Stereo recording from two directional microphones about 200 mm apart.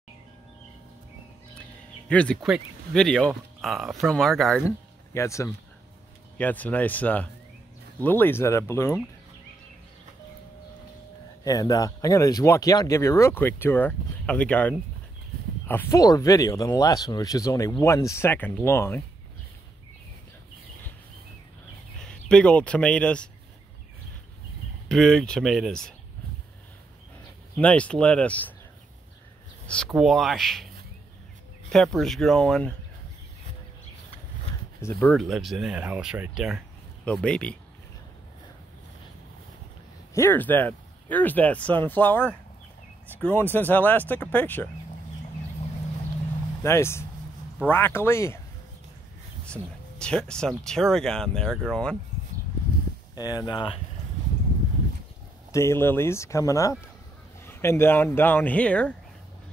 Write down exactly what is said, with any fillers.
Here's a quick video uh, from our garden. Got some, got some nice uh, lilies that have bloomed. And uh, I'm gonna just walk you out and give you a real quick tour of the garden. A fuller video than the last one, which is only one second long. Big old tomatoes. Big tomatoes. Nice lettuce. Squash. Peppers growing. There's a bird that lives in that house right there. Little baby. Here's that. Here's that sunflower. It's grown since I last took a picture. Nice broccoli. Some ter some tarragon there growing. And uh, daylilies coming up. And down down here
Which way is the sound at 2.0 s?
5° left (ahead or behind).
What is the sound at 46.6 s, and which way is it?
Speech, 15° left (ahead or behind).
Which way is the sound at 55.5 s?
15° left (ahead or behind).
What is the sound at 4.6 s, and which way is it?
Speech, 15° left (ahead or behind).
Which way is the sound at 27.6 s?
5° left (ahead or behind).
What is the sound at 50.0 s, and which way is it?
Speech, 5° left (ahead or behind).